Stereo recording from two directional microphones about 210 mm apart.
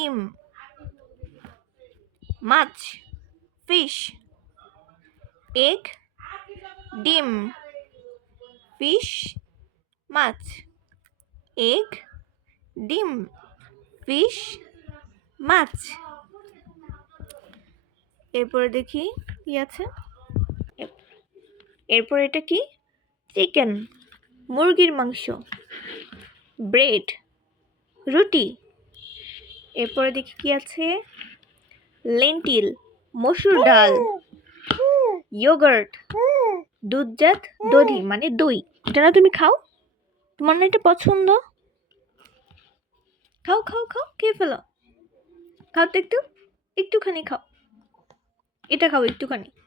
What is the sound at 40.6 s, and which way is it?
Speech, 35° right (ahead or behind).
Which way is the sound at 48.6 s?
20° right (ahead or behind).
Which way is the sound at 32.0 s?
20° right (ahead or behind).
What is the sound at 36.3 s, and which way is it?
A child's voice, 30° right (ahead or behind).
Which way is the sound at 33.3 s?
20° right (ahead or behind).